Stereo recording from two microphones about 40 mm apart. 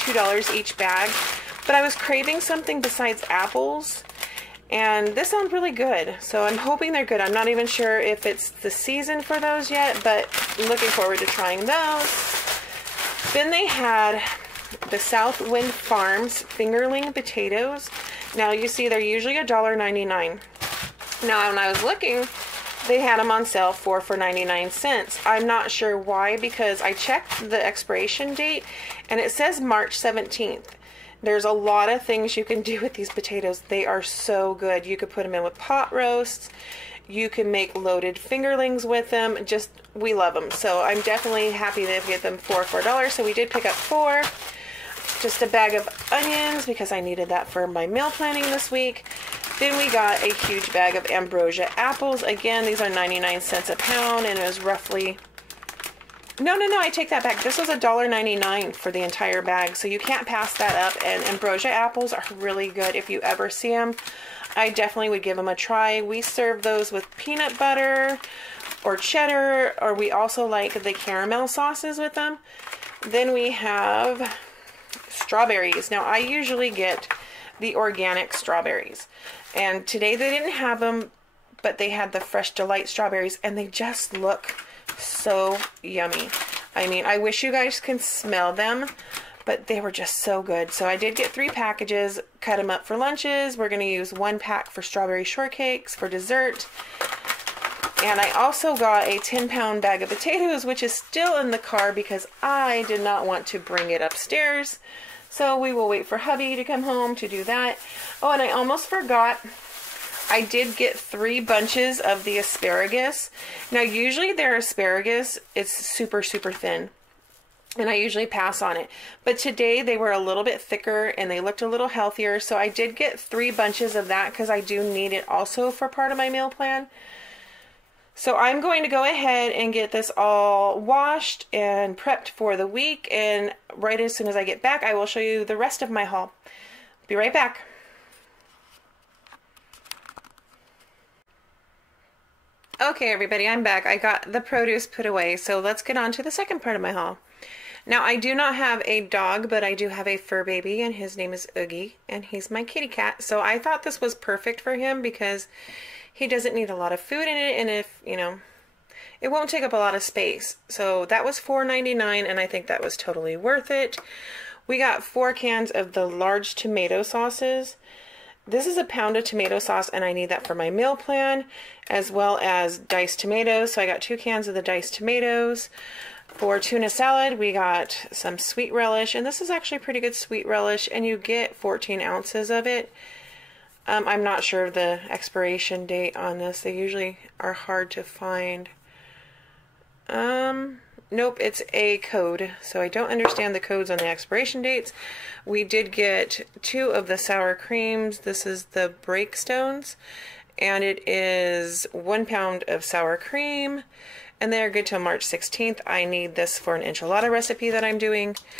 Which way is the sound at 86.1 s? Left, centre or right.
Left.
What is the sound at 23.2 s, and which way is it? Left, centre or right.
Speech, centre.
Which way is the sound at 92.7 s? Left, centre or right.
Centre.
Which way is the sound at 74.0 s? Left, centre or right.
Left.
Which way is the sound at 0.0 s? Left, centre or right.
Centre.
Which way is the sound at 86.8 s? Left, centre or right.
Centre.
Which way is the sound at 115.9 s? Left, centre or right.
Centre.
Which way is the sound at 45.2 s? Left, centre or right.
Centre.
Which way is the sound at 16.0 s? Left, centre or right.
Centre.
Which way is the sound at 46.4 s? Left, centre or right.
Centre.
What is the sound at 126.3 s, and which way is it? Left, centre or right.
Speech, left.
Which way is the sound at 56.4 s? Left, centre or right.
Centre.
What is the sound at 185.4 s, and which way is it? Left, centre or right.
Speech, left.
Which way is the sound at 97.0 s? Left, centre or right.
Left.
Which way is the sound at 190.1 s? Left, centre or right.
Left.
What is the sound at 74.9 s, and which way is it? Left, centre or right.
Speech, centre.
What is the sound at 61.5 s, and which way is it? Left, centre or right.
Speech, centre.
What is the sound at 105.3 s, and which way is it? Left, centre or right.
Speech, left.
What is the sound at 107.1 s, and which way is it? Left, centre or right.
Speech, left.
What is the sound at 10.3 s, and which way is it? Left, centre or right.
Speech, centre.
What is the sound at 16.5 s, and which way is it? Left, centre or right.
Speech, left.